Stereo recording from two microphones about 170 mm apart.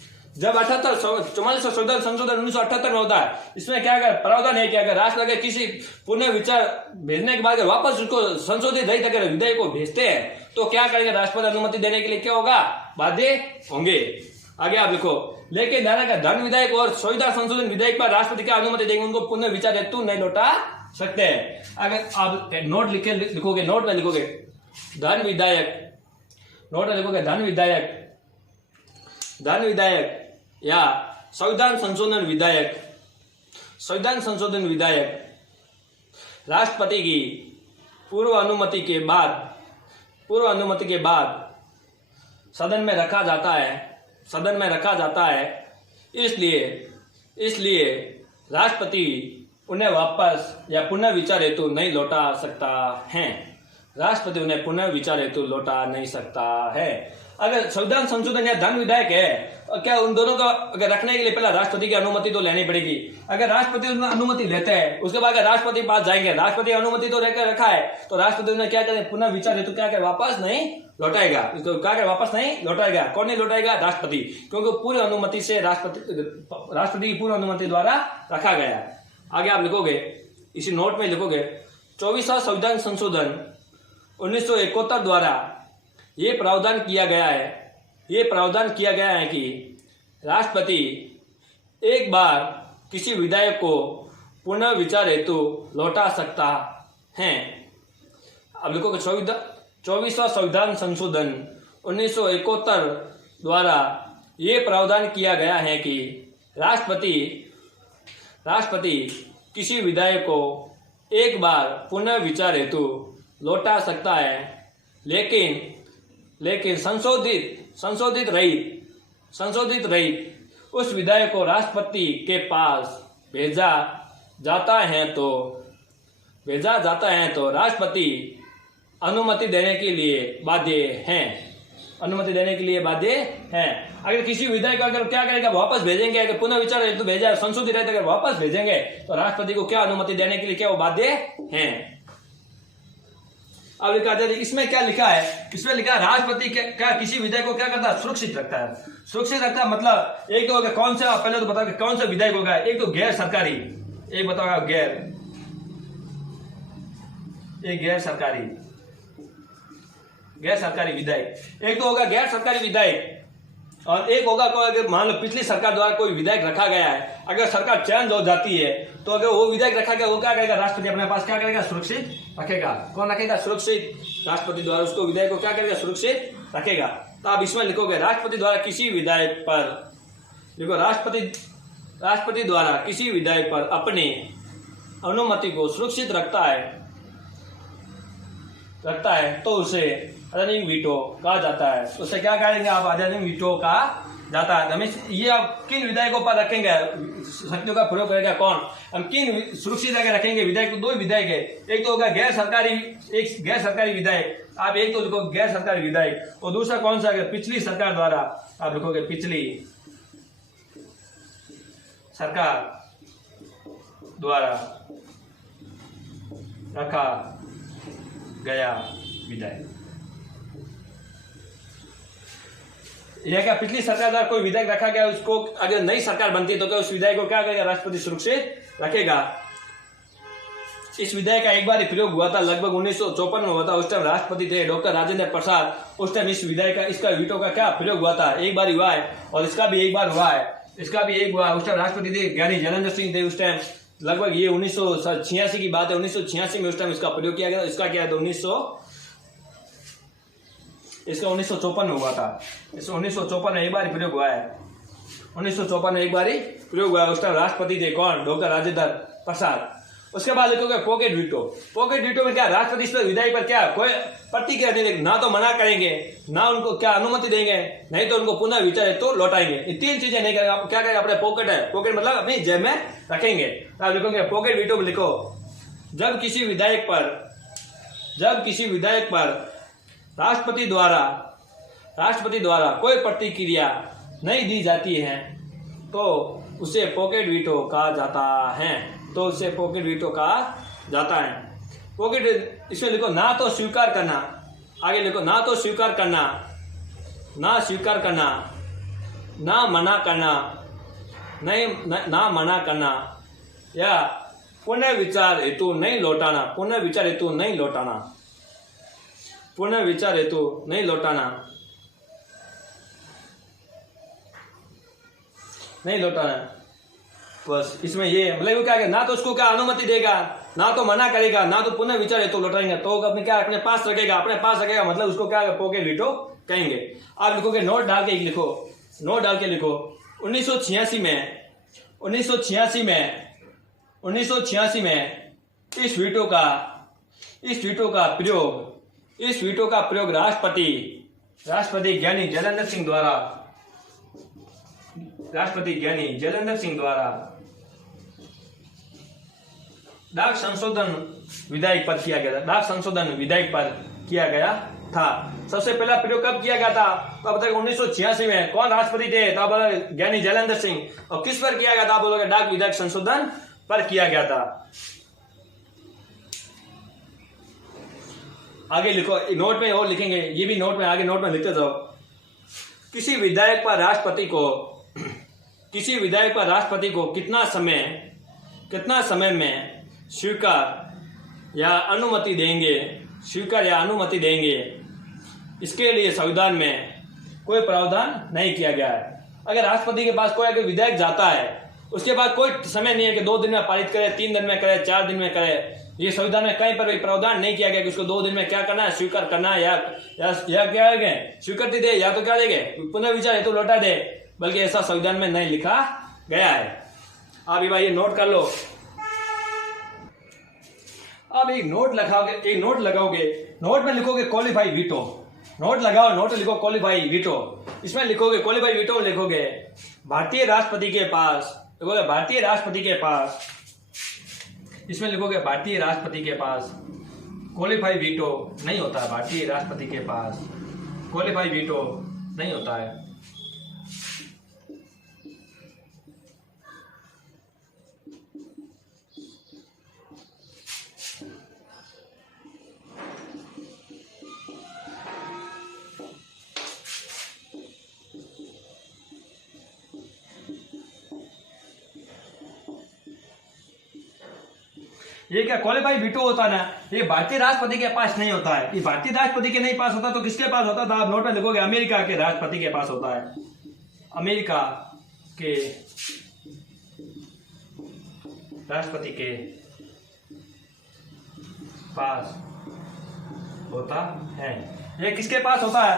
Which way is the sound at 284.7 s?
20° left (ahead or behind).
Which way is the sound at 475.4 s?
15° left (ahead or behind).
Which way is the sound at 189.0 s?
20° left (ahead or behind).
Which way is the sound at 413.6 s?
20° left (ahead or behind).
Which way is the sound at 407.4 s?
20° left (ahead or behind).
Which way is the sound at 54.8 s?
25° left (ahead or behind).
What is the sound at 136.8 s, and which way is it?
A man's voice, 25° left (ahead or behind).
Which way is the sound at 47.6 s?
30° left (ahead or behind).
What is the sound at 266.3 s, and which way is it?
A man's voice, 35° left (ahead or behind).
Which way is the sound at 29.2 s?
20° left (ahead or behind).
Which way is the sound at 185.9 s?
35° left (ahead or behind).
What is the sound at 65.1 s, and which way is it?
A man's voice, 30° left (ahead or behind).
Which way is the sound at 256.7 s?
35° left (ahead or behind).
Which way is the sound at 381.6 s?
25° left (ahead or behind).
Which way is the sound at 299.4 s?
30° left (ahead or behind).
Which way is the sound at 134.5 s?
20° left (ahead or behind).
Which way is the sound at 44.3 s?
30° left (ahead or behind).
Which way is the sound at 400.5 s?
20° left (ahead or behind).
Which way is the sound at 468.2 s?
5° right (ahead or behind).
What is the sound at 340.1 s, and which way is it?
A man's voice, 35° left (ahead or behind).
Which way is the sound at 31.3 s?
35° left (ahead or behind).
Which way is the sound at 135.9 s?
35° left (ahead or behind).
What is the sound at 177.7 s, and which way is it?
A man's voice, 25° left (ahead or behind).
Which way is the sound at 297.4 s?
30° left (ahead or behind).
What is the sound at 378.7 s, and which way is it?
A man's voice, 35° left (ahead or behind).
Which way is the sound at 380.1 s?
35° left (ahead or behind).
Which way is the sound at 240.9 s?
5° left (ahead or behind).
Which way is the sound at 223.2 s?
20° left (ahead or behind).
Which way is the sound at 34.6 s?
30° left (ahead or behind).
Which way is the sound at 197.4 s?
20° left (ahead or behind).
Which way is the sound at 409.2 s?
Centre (ahead or behind).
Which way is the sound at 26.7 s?
20° left (ahead or behind).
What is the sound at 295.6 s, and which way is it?
A man's voice, 35° left (ahead or behind).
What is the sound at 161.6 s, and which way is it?
A man's voice, 20° left (ahead or behind).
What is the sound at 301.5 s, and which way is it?
A man's voice, 30° left (ahead or behind).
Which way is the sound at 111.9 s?
25° left (ahead or behind).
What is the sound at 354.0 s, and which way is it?
A man's voice, 15° left (ahead or behind).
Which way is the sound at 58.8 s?
20° left (ahead or behind).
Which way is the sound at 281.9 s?
35° left (ahead or behind).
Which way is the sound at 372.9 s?
20° left (ahead or behind).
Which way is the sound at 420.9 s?
20° left (ahead or behind).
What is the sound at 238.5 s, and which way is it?
A man's voice, 40° left (ahead or behind).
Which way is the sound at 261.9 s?
20° left (ahead or behind).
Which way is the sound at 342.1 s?
Centre (ahead or behind).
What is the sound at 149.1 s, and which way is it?
A man's voice, 15° left (ahead or behind).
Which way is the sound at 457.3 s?
Centre (ahead or behind).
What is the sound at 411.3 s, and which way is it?
A man's voice, 65° left (ahead or behind).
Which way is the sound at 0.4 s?
25° left (ahead or behind).